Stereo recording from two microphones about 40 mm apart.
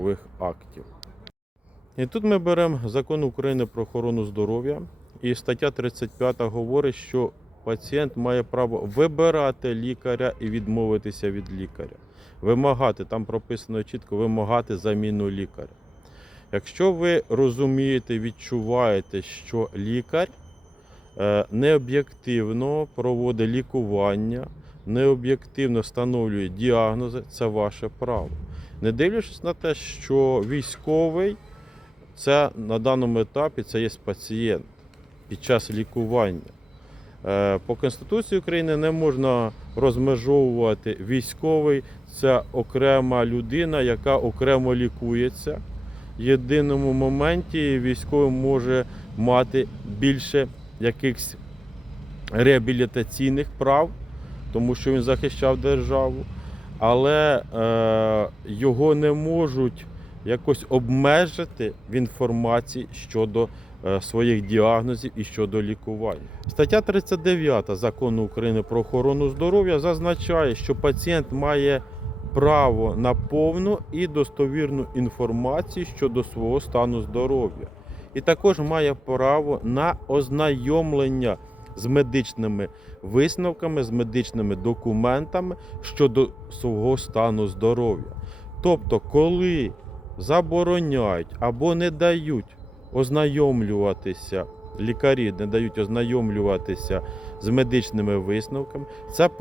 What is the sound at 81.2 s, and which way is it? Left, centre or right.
Speech, centre.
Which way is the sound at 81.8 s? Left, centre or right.
Right.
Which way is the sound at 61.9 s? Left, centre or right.
Right.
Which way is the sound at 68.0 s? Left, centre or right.
Right.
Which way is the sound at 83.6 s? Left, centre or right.
Right.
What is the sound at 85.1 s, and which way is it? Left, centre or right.
Speech, right.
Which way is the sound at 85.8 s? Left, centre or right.
Right.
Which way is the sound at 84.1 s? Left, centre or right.
Centre.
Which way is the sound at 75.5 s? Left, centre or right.
Right.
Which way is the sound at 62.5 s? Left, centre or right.
Right.